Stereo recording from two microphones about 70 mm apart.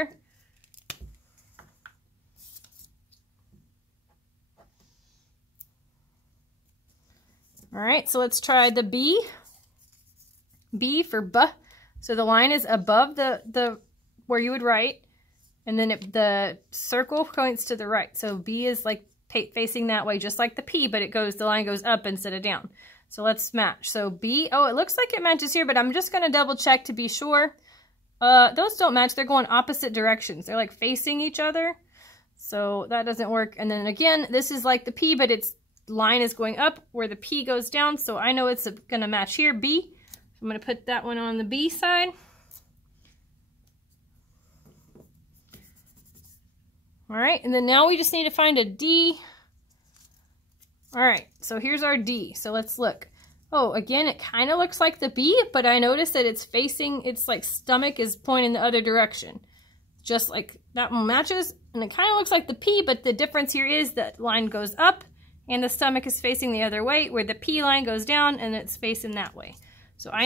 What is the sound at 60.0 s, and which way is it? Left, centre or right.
Speech, left.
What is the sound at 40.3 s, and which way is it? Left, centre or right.
A woman's voice, centre.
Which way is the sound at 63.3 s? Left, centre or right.
Left.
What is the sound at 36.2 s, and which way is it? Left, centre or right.
Speech, left.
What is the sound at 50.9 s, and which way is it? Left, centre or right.
Speech, left.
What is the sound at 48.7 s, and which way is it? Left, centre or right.
Speech, left.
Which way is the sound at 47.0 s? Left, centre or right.
Left.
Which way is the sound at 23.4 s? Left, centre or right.
Left.